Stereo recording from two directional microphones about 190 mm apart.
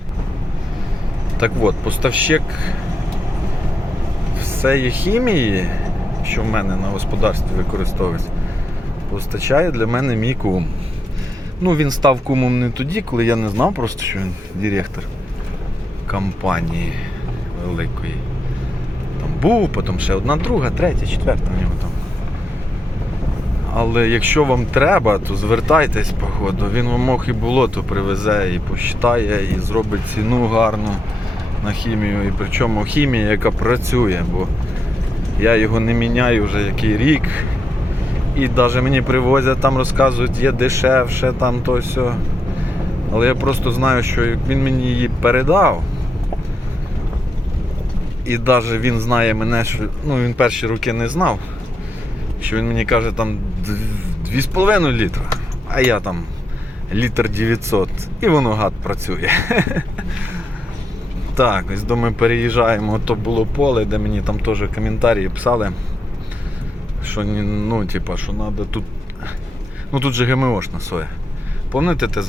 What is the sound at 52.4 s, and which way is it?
A man's voice, 5° right (ahead or behind).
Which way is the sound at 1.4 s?
5° right (ahead or behind).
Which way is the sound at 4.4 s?
10° right (ahead or behind).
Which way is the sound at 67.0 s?
10° right (ahead or behind).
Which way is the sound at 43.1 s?
10° right (ahead or behind).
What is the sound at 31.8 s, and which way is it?
Speech, 5° right (ahead or behind).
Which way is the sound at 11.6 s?
20° right (ahead or behind).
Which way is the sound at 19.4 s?
5° right (ahead or behind).